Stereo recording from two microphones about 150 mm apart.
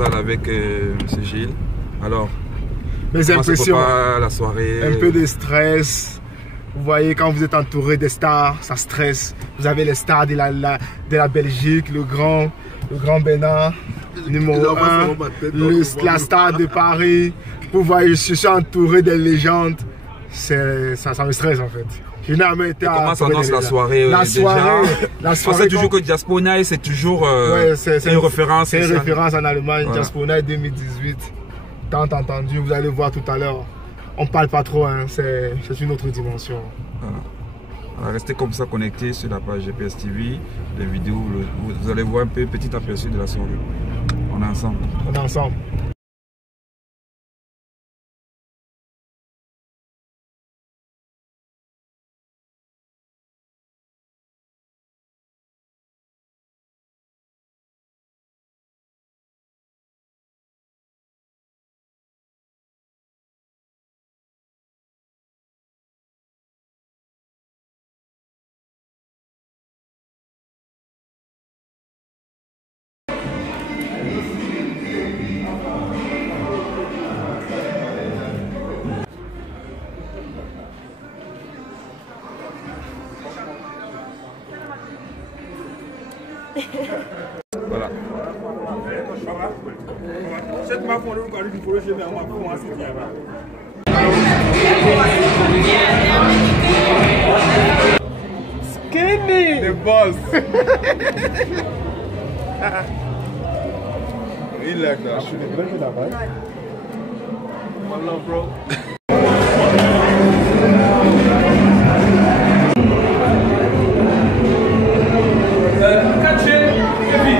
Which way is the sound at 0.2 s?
10° right (ahead or behind).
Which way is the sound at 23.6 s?
15° right (ahead or behind).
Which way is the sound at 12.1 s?
25° left (ahead or behind).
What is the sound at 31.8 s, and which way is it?
A man's voice, 35° left (ahead or behind).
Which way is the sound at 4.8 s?
40° left (ahead or behind).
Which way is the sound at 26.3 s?
10° right (ahead or behind).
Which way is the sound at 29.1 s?
25° left (ahead or behind).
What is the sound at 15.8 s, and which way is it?
A man's voice, 30° left (ahead or behind).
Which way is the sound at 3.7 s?
10° right (ahead or behind).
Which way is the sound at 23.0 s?
15° right (ahead or behind).